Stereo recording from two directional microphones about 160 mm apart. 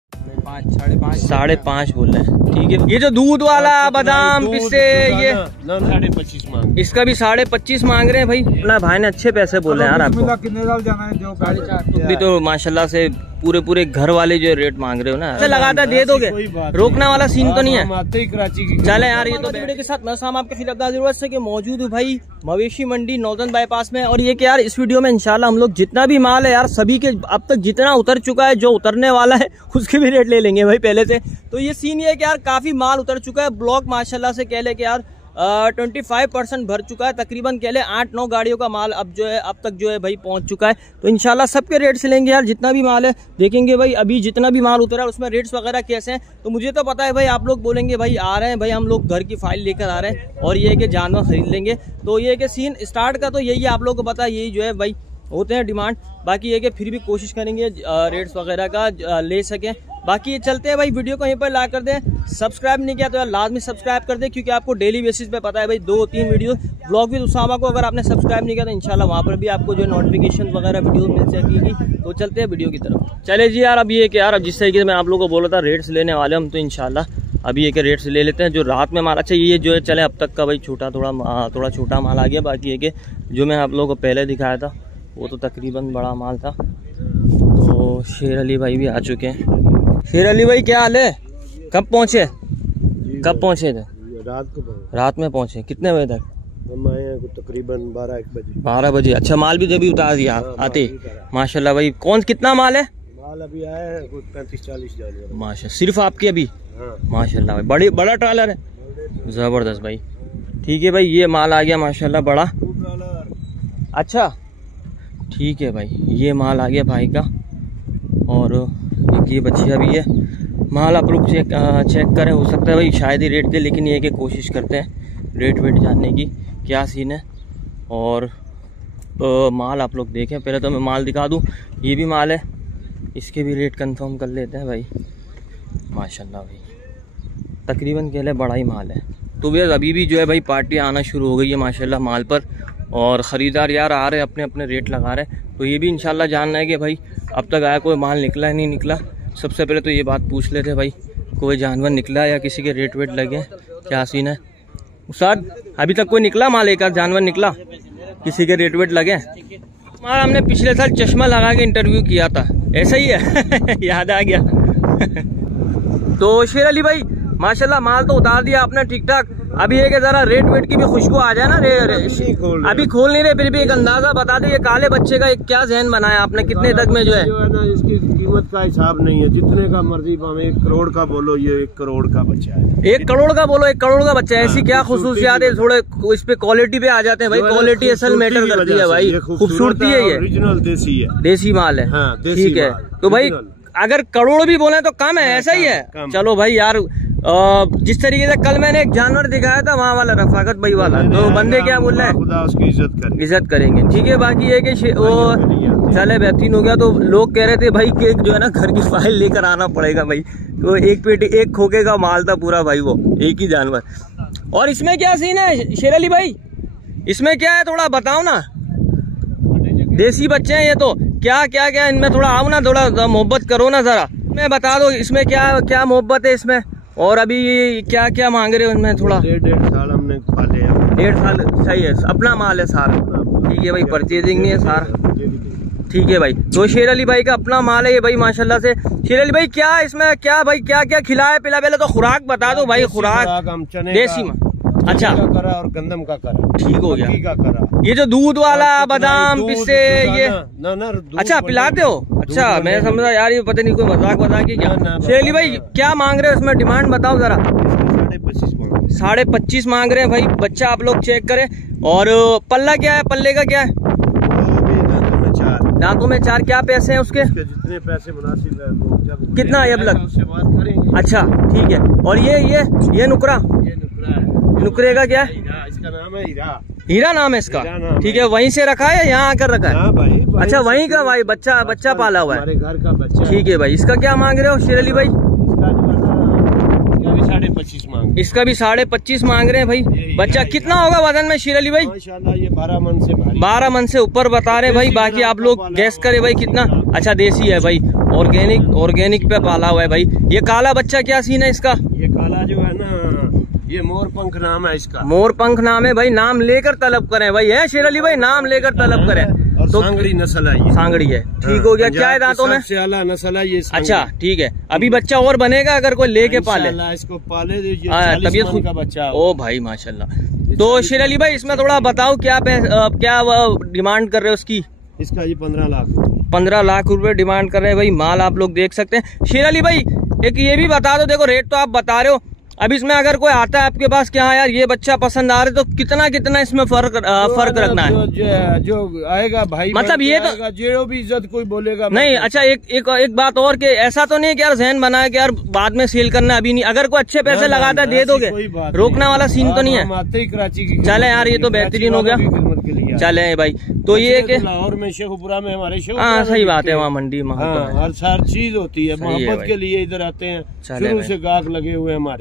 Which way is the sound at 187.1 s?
25° right (ahead or behind).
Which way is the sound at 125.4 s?
Centre (ahead or behind).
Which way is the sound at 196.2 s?
10° left (ahead or behind).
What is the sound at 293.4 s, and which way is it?
Speech, centre (ahead or behind).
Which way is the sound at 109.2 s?
10° right (ahead or behind).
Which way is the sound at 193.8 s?
Centre (ahead or behind).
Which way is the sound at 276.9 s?
10° right (ahead or behind).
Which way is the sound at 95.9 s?
30° right (ahead or behind).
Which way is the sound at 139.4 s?
15° right (ahead or behind).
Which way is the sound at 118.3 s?
15° left (ahead or behind).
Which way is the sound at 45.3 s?
Centre (ahead or behind).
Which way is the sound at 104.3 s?
Centre (ahead or behind).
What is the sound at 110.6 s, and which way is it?
Speech, 15° left (ahead or behind).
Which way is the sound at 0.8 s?
Centre (ahead or behind).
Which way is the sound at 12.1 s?
15° right (ahead or behind).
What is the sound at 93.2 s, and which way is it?
Speech, 15° right (ahead or behind).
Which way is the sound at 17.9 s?
25° left (ahead or behind).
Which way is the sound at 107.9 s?
45° right (ahead or behind).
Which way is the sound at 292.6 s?
25° left (ahead or behind).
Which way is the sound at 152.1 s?
10° right (ahead or behind).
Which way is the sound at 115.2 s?
Centre (ahead or behind).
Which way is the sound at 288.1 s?
10° left (ahead or behind).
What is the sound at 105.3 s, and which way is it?
Speech, 30° right (ahead or behind).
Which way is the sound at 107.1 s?
15° right (ahead or behind).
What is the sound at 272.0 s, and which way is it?
Speech, 20° right (ahead or behind).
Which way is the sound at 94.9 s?
5° right (ahead or behind).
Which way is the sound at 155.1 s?
10° left (ahead or behind).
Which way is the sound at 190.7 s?
40° left (ahead or behind).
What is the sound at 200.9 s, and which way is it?
Speech, 5° right (ahead or behind).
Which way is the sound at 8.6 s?
5° left (ahead or behind).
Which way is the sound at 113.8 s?
20° left (ahead or behind).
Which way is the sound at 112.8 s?
35° left (ahead or behind).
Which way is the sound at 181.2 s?
40° right (ahead or behind).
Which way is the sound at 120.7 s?
15° right (ahead or behind).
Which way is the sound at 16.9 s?
Centre (ahead or behind).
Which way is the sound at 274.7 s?
15° right (ahead or behind).